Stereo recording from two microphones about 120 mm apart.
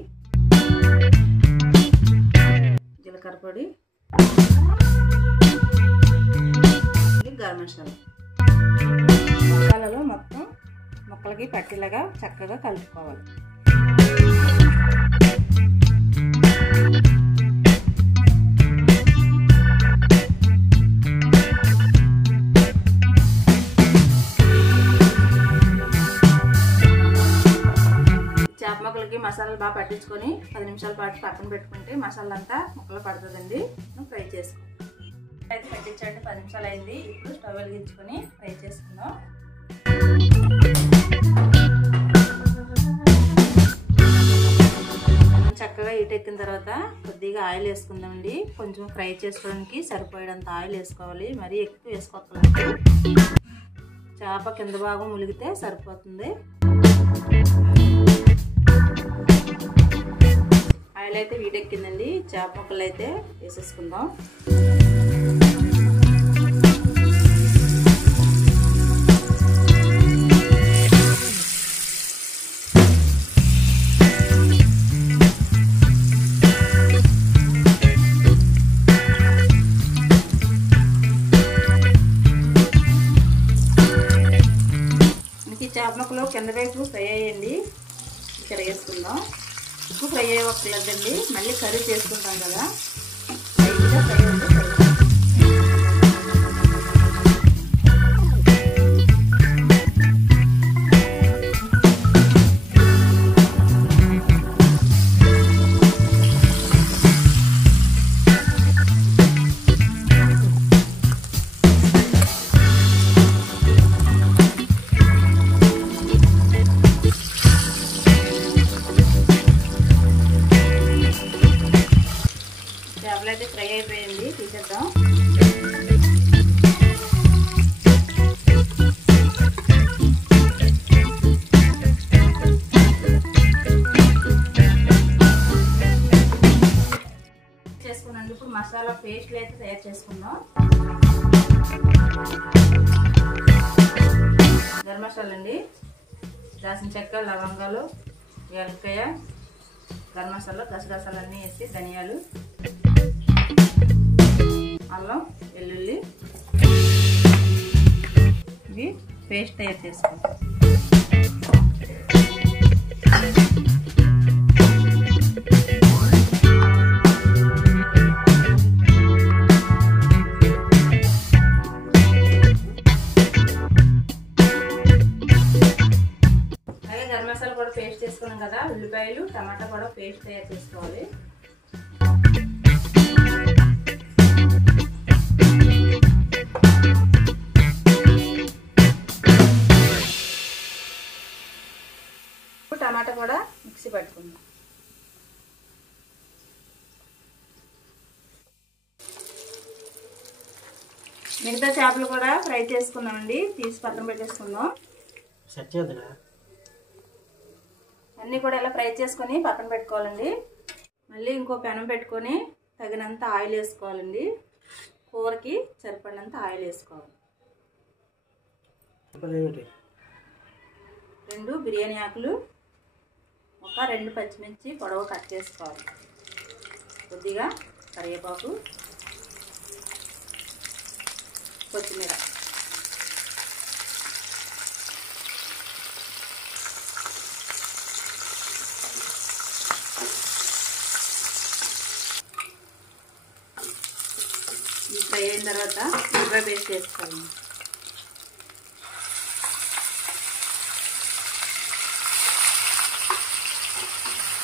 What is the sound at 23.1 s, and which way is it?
Music, centre (ahead or behind).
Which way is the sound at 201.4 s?
Centre (ahead or behind).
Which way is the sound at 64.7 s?
Centre (ahead or behind).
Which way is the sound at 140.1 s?
Centre (ahead or behind).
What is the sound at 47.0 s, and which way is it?
Speech, 5° left (ahead or behind).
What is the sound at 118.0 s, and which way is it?
Music, centre (ahead or behind).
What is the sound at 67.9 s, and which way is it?
Frying, centre (ahead or behind).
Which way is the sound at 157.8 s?
Centre (ahead or behind).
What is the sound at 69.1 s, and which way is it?
Music, centre (ahead or behind).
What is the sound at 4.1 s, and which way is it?
Organ, centre (ahead or behind).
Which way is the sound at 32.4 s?
30° right (ahead or behind).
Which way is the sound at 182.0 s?
Centre (ahead or behind).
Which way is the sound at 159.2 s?
Centre (ahead or behind).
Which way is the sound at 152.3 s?
Centre (ahead or behind).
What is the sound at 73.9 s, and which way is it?
Frying, centre (ahead or behind).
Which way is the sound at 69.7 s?
Centre (ahead or behind).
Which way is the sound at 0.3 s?
Centre (ahead or behind).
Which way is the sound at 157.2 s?
Centre (ahead or behind).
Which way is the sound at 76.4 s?
Centre (ahead or behind).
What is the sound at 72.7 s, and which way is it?
Drum kit, centre (ahead or behind).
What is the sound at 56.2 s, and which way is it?
Music, centre (ahead or behind).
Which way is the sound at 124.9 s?
Centre (ahead or behind).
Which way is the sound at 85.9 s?
10° right (ahead or behind).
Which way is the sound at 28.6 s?
25° right (ahead or behind).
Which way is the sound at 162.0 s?
Centre (ahead or behind).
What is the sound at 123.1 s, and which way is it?
Frying, centre (ahead or behind).